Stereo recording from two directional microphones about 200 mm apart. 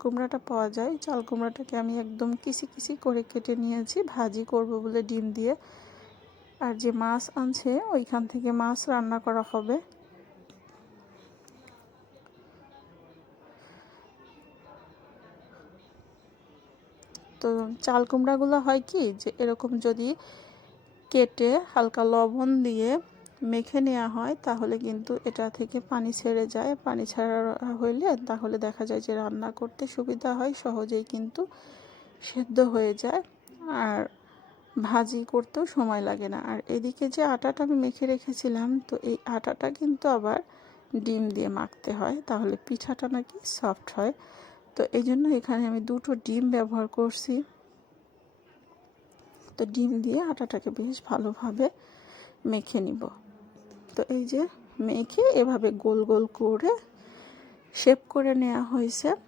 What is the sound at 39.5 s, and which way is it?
A woman's voice, 20° left (ahead or behind).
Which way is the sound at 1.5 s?
15° left (ahead or behind).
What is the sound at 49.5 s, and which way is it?
A woman's voice, 20° left (ahead or behind).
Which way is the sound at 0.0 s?
15° left (ahead or behind).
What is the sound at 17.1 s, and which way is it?
A woman's voice, 20° left (ahead or behind).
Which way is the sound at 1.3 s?
Centre (ahead or behind).